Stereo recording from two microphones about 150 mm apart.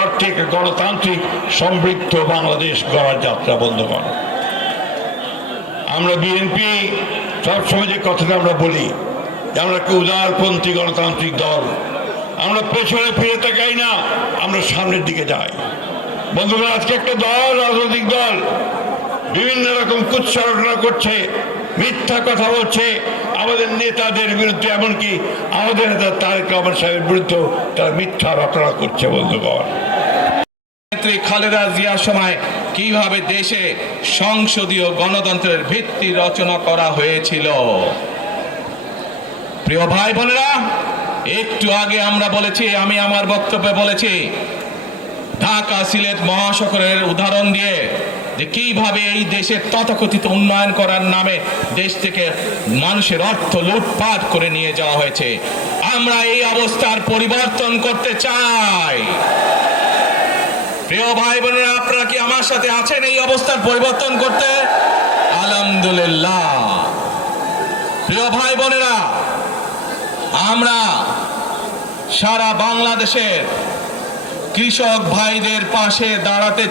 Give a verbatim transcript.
ঠিক গণতান্ত্রিক সমৃদ্ধ বাংলাদেশ গড়ার যাত্রা বন্ধুগণ, আমরা বিএনপি সবসময় যে কথাটা আমরা বলি যে আমরা একটা উদারপন্থী গণতান্ত্রিক দল, আমরা পেছনে ফিরে তাকাই না, আমরা সামনের দিকে যাই। বন্ধুগণ, আজকে একটা দল, রাজনৈতিক দল বিভিন্ন রকম কুৎসারটনা করছে, মিথ্যা কথা বলছে আমাদের নেতাদের বিরুদ্ধে, এমনকি আমাদের নেতা তারেক রহমান সাহেবের বিরুদ্ধে তারা মিথ্যা রটনা করছে। বন্ধুগণ, খালেদা জিয়ার সময় কিভাবে দেশে সংসদীয় গণতন্ত্রের ভিত্তি রচনা করা হয়েছিল। প্রিয় ভাই বোনেরা, একটু আগে আমরা বলেছি, আমি আমার বক্তব্যে বলেছি, ঢাকা সিলেট মহাসড়কের উদাহরণ দিয়ে যে কিভাবে এই দেশের তথাকথিত উন্নয়ন করার নামে দেশ থেকে মানুষের অর্থ লুটপাট করে নিয়ে যাওয়া হয়েছে। আমরা এই অবস্থার পরিবর্তন করতে চাই। প্রিয় ভাই বোনেরা, আপনারা কি আমার সাথে আছেন এই অবস্থার পরিবর্তন করতে? আলহামদুলিল্লাহ। প্রিয় ভাই বোনেরা, আমরা সারা বাংলাদেশের কৃষক ভাইদের পাশে দাঁড়াতে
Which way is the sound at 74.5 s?
45° left (ahead or behind).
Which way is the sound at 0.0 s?
55° left (ahead or behind).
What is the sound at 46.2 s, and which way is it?
A man's voice, 55° left (ahead or behind).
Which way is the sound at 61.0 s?
60° left (ahead or behind).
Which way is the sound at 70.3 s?
45° left (ahead or behind).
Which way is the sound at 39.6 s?
55° left (ahead or behind).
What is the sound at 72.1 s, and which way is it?
A man's voice, 45° left (ahead or behind).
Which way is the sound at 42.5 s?
60° left (ahead or behind).